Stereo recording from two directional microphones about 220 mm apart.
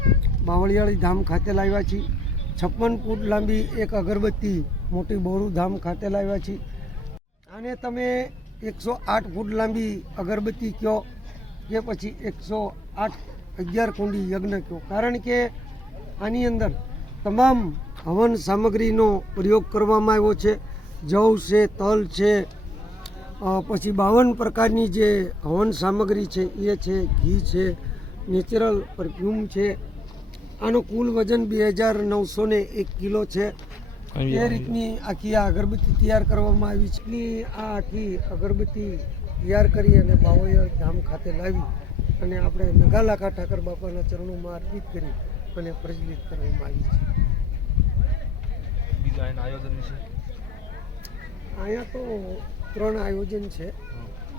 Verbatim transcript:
બાવળિયાળી ધામ ખાતે લાવ્યા છીએ. છપ્પન ફૂટ લાંબી એક અગરબત્તી મોટી બોરું ધામ ખાતે લાવ્યા છીએ. આને તમે એકસો આઠ ફૂટ લાંબી અગરબત્તી કહો કે પછી એકસો આઠ અગિયાર કુંડી યજ્ઞ કહો, કારણ કે આની અંદર તમામ હવન સામગ્રીનો પ્રયોગ કરવામાં આવ્યો છે. જવ છે, તલ છે, પછી બાવન પ્રકારની જે હવન સામગ્રી છે એ છે, ઘી છે, નેચરલ પરફ્યુમ છે. આનો કુલ વજન બે હજાર નવસો ને એક કિલો છે. એ રીતની આખી આ અગરબત્તી તૈયાર કરવામાં આવી છે. આ આખી અગરબત્તી તૈયાર કરી અને બાવળિયાળી ધામ ખાતે લાવી અને આપણે નગાલાખા ઠાકર બાપાના ચરણોમાં અર્પિત કરી અને પ્રજ્વલિત કરવામાં આવી છે. બીજા એના આયોજન છે અહીંયા તો ત્રણ આયોજન છે.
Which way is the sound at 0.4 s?
10° left (ahead or behind).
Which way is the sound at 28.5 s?
Centre (ahead or behind).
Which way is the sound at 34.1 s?
10° left (ahead or behind).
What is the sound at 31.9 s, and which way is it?
Speech, 5° right (ahead or behind).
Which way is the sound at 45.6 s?
5° right (ahead or behind).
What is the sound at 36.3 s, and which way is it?
Speech, 5° right (ahead or behind).